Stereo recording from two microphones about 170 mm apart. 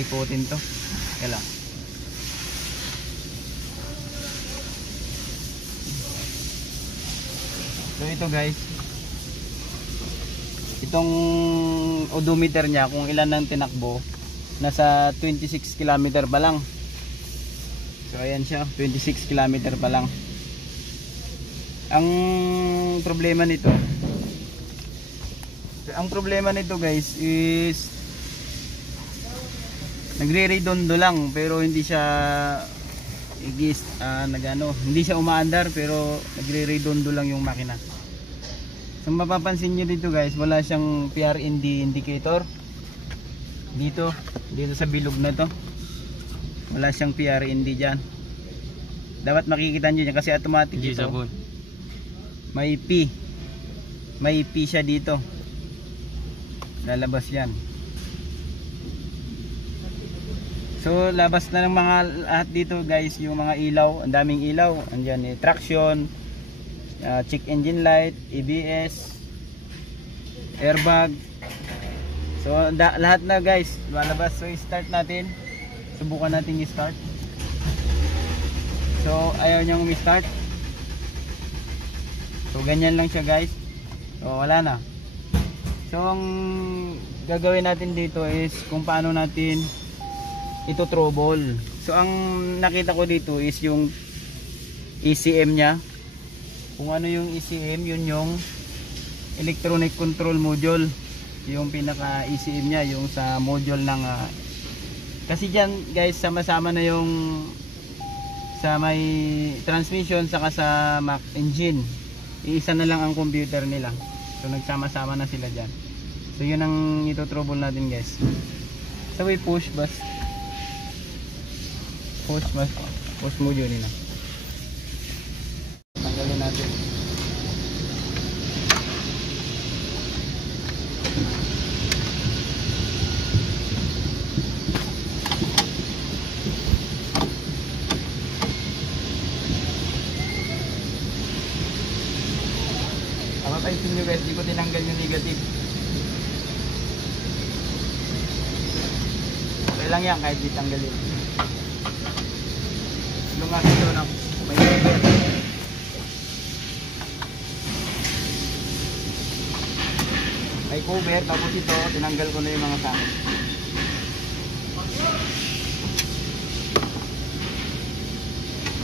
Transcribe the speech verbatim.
Ikutin to. Kaya lang. So ito guys, itong odometer niya kung ilan ang tinakbo, nasa twenty-six kilometer pa lang. So ayan siya, twenty-six kilometer pa lang. Ang problema nito, ang problema nito guys is nagre-redondo lang pero hindi siya igis, uh, nagano, hindi siya umaandar pero nagre-redondo lang yung makina. So mapapansin nyo dito guys, wala siyang P R N D indicator dito, dito sa bilog na to. Wala siyang P R N D dyan. Dapat makikita nyo dyan kasi automatic ito. May P, may P siya dito, lalabas yan. So labas na ng mga lahat dito guys, yung mga ilaw, ang daming ilaw. Andyan eh, traction, uh, check engine light, A B S, airbag. So da lahat na guys, lalabas. So start natin. Subukan natin i-start. So ayaw niyang i-start. So ganyan lang siya guys. So wala na. So ang gagawin natin dito is kung paano natin ito trouble. So ang nakita ko dito is yung E C M nya. Kung ano yung E C M, yun yung electronic control module. Yung pinaka E C M nya, yung sa module ng uh, kasi dyan guys, sama-sama na yung sa may transmission saka sa Mac engine. Iisa na lang ang computer nila. So nagsama-sama na sila dyan. So yun ang ito trouble natin guys. So we push bus push mas push module nila. Tanggalin natin. Papapansin nyo guys, di ko tinanggal yung negative. Okay lang yan kahit ditanggalin. Lungas ito na may lever. May cover, tapos ito tinanggal ko na yung mga sakit.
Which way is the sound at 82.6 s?
55° left (ahead or behind).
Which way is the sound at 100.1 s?
5° left (ahead or behind).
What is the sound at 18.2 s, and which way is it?
Speech, 55° left (ahead or behind).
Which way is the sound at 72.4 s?
60° left (ahead or behind).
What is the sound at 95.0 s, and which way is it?
Speech, 75° left (ahead or behind).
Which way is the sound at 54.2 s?
70° left (ahead or behind).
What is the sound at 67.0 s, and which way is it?
Speech, 75° left (ahead or behind).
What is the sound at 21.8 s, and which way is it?
Speech, 60° left (ahead or behind).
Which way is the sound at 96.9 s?
25° left (ahead or behind).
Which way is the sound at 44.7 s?
50° left (ahead or behind).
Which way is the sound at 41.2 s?
35° left (ahead or behind).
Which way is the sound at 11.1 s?
35° left (ahead or behind).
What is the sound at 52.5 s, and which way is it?
Speech, 70° left (ahead or behind).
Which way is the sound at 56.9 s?
80° left.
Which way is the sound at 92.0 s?
85° left.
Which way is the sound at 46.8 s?
70° left (ahead or behind).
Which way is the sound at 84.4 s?
50° left (ahead or behind).